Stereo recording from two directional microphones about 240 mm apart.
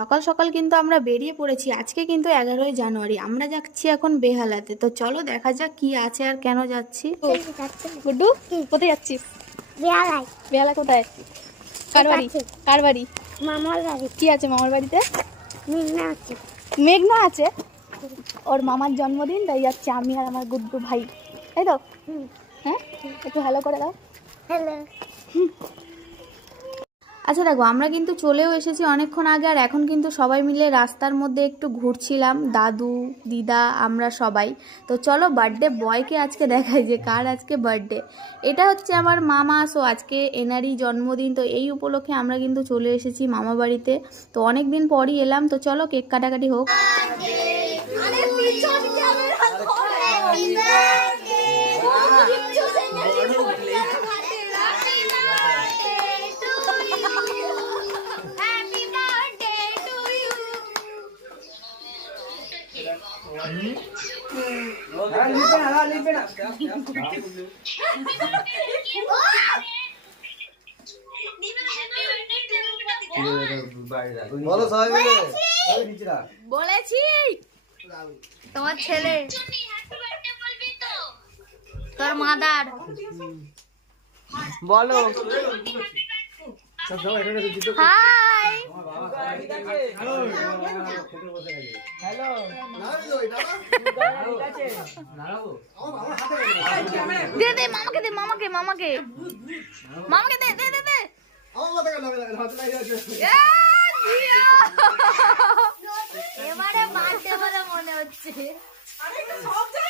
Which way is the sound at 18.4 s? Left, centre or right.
Centre.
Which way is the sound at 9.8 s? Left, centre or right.
Centre.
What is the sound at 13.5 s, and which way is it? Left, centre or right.
Speech, centre.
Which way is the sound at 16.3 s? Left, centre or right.
Right.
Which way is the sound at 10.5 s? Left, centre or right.
Left.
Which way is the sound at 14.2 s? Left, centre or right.
Left.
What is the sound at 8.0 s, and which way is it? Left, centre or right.
Speech, left.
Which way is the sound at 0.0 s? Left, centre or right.
Right.